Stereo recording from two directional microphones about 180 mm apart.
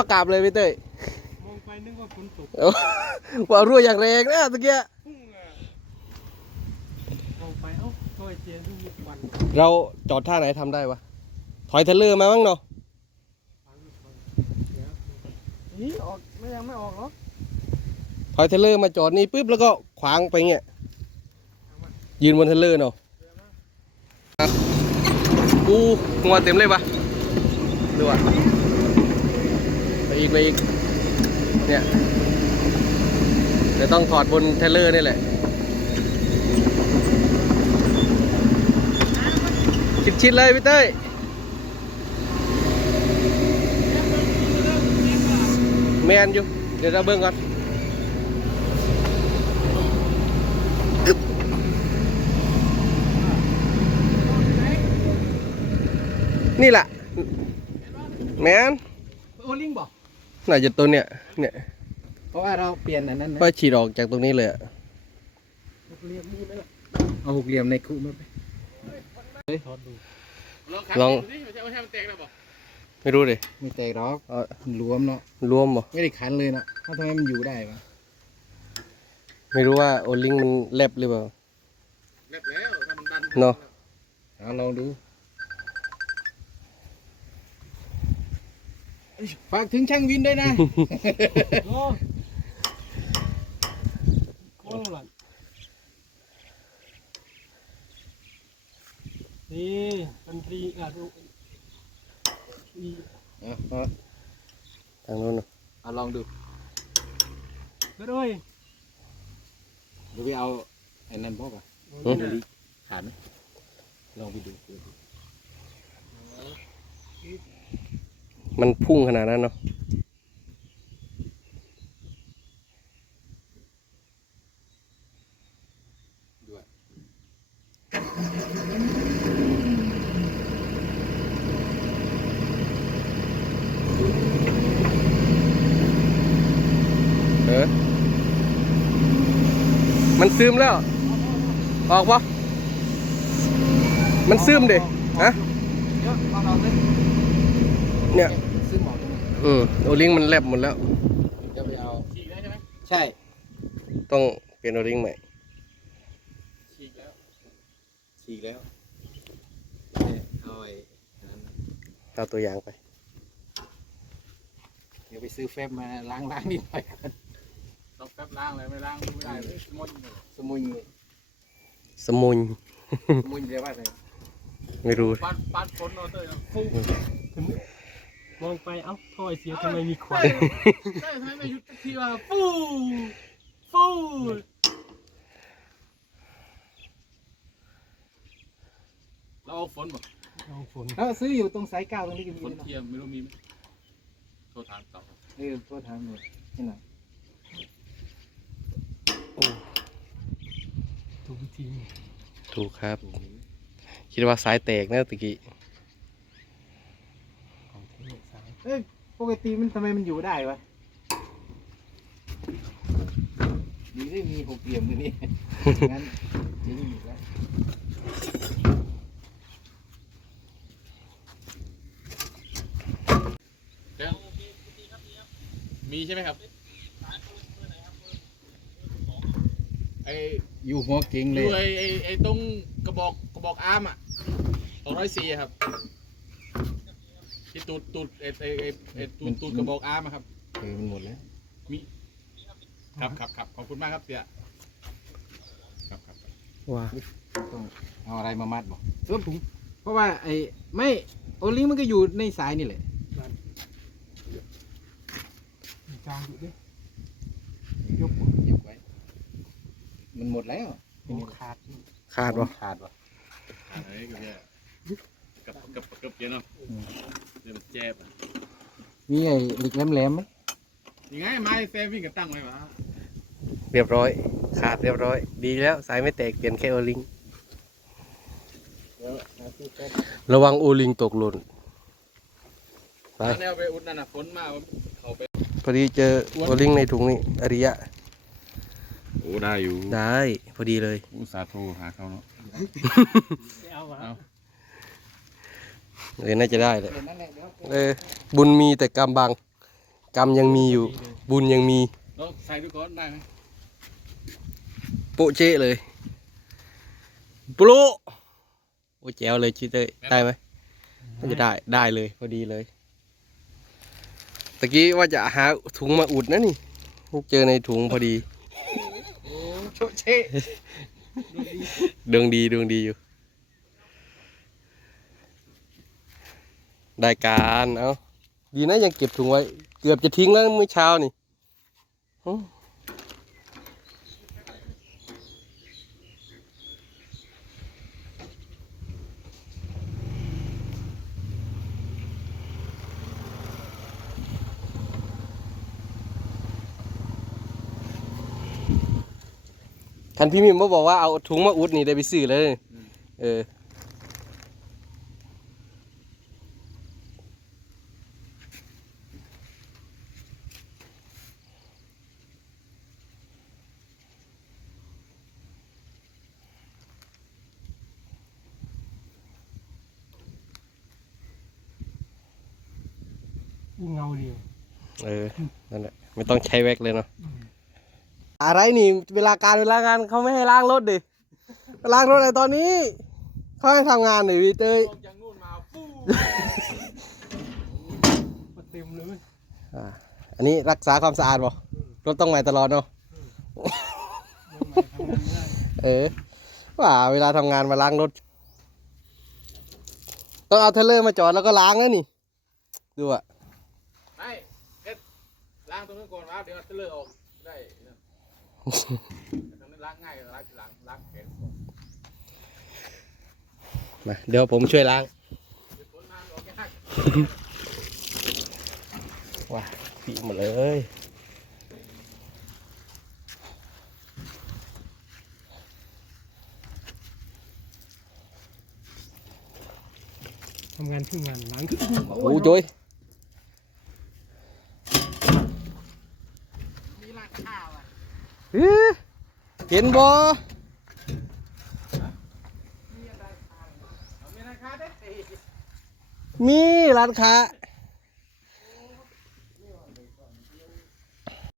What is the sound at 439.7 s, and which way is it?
Speech, 20° right (ahead or behind).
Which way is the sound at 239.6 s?
35° right (ahead or behind).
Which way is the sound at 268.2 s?
35° right (ahead or behind).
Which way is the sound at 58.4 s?
10° left (ahead or behind).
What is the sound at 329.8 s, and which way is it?
Speech, 30° right (ahead or behind).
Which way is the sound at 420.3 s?
45° right (ahead or behind).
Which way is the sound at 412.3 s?
30° right (ahead or behind).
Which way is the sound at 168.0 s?
25° right (ahead or behind).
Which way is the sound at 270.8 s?
45° right (ahead or behind).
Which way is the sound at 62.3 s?
45° right (ahead or behind).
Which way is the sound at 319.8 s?
55° right (ahead or behind).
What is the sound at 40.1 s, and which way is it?
Speech, 20° left (ahead or behind).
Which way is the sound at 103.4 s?
50° left (ahead or behind).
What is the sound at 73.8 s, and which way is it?
Speech, 25° left (ahead or behind).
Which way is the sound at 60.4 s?
20° right (ahead or behind).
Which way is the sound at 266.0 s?
50° right (ahead or behind).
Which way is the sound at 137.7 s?
45° right (ahead or behind).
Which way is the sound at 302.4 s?
45° right (ahead or behind).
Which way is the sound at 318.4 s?
35° right (ahead or behind).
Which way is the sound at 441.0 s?
70° left (ahead or behind).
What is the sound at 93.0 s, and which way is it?
Tick-tock, 20° left (ahead or behind).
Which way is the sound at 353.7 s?
20° right (ahead or behind).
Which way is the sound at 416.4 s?
65° left (ahead or behind).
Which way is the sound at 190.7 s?
Centre (ahead or behind).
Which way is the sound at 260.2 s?
50° left (ahead or behind).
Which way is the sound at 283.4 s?
60° right (ahead or behind).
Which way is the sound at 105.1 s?
20° left (ahead or behind).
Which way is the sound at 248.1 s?
30° left (ahead or behind).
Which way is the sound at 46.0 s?
30° left (ahead or behind).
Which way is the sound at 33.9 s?
20° left (ahead or behind).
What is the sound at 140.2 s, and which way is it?
Speech, 10° left (ahead or behind).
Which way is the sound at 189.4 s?
25° right (ahead or behind).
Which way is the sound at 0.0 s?
20° left (ahead or behind).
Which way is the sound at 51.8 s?
50° right (ahead or behind).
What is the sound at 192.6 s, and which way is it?
Speech, 25° right (ahead or behind).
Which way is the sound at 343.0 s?
40° right (ahead or behind).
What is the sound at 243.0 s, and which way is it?
Speech, 40° right (ahead or behind).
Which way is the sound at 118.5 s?
10° left (ahead or behind).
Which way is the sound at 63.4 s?
30° left (ahead or behind).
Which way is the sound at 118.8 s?
10° left (ahead or behind).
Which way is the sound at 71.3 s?
65° right (ahead or behind).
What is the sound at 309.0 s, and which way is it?
Speech, 35° right (ahead or behind).